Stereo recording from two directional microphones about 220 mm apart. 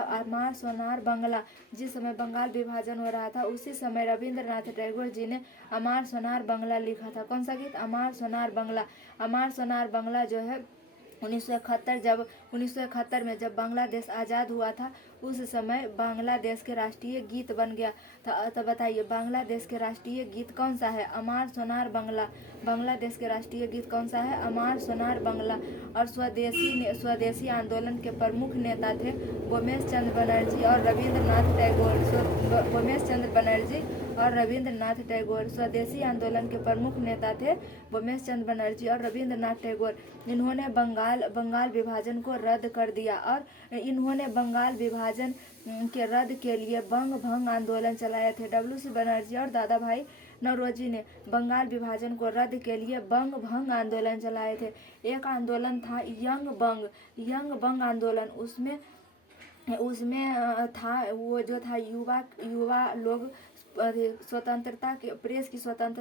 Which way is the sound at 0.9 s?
40° left (ahead or behind).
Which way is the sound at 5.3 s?
40° left (ahead or behind).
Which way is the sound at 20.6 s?
40° left (ahead or behind).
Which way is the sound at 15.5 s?
40° left (ahead or behind).